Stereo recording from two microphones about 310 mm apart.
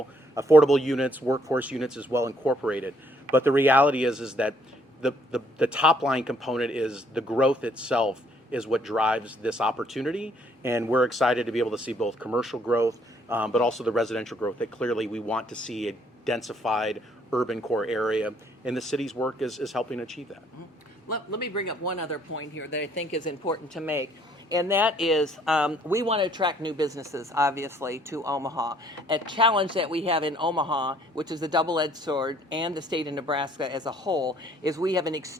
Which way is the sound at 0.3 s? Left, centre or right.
Centre.